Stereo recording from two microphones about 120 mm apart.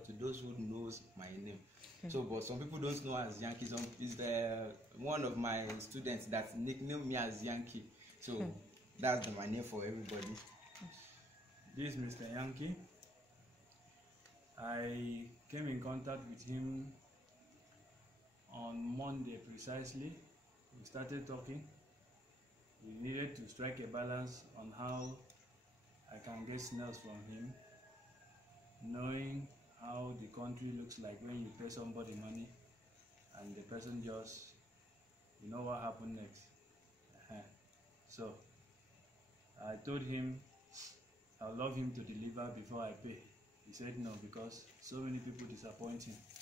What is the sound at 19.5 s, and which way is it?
Speech, 25° right (ahead or behind).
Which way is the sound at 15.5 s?
25° right (ahead or behind).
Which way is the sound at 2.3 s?
20° right (ahead or behind).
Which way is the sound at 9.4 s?
20° right (ahead or behind).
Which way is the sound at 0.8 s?
25° right (ahead or behind).